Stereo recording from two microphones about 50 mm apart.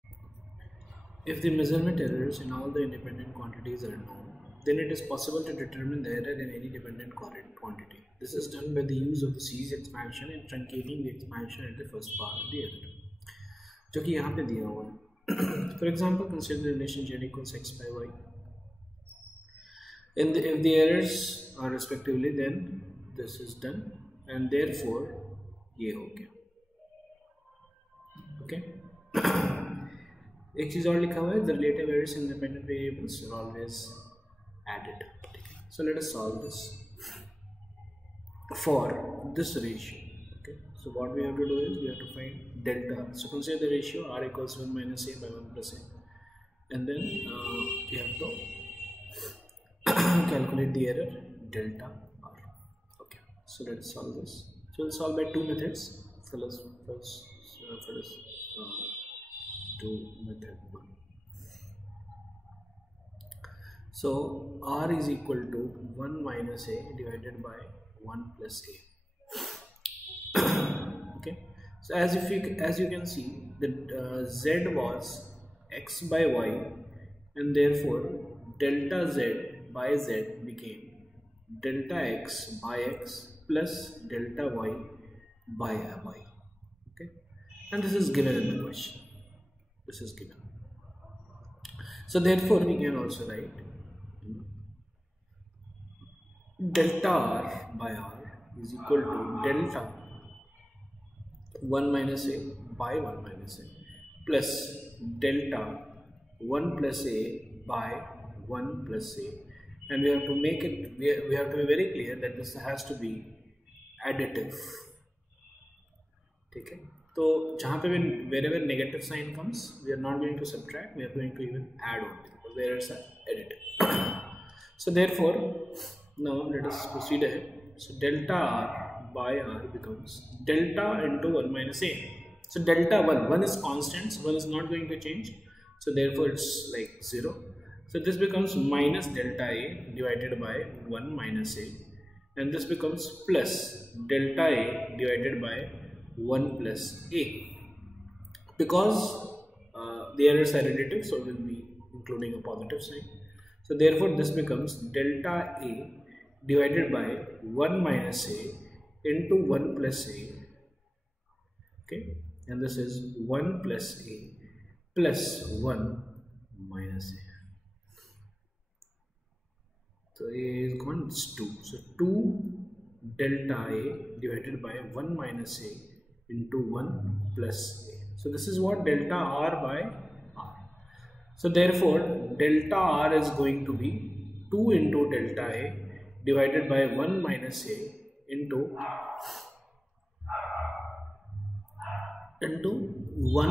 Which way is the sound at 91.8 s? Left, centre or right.
Centre.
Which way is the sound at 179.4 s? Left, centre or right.
Centre.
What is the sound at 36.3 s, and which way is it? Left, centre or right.
Music, centre.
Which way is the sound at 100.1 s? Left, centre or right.
Centre.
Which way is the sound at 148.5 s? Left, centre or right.
Centre.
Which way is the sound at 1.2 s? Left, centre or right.
Centre.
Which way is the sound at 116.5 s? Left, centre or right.
Centre.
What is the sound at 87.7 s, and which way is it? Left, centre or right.
A man's voice, centre.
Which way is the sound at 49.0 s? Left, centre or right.
Centre.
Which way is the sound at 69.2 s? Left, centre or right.
Centre.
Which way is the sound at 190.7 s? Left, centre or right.
Centre.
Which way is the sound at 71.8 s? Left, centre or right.
Centre.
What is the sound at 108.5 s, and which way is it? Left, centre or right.
A man's voice, centre.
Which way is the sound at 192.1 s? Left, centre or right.
Centre.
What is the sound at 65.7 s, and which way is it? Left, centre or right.
A man's voice, centre.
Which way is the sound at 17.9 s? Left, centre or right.
Centre.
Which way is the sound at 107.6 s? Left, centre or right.
Centre.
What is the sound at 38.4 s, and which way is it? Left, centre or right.
A man's voice, centre.